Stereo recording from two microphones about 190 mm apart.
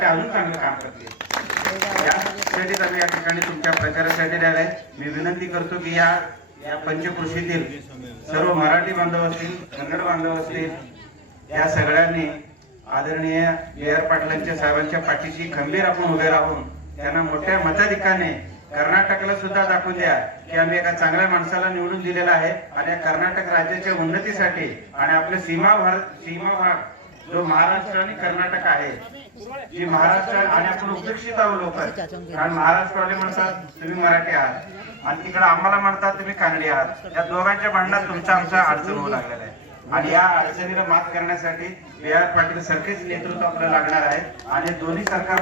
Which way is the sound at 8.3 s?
60° right (ahead or behind).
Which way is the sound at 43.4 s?
50° right (ahead or behind).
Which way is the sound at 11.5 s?
55° right (ahead or behind).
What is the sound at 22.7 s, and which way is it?
Speech, 60° right (ahead or behind).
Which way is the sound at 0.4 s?
50° right (ahead or behind).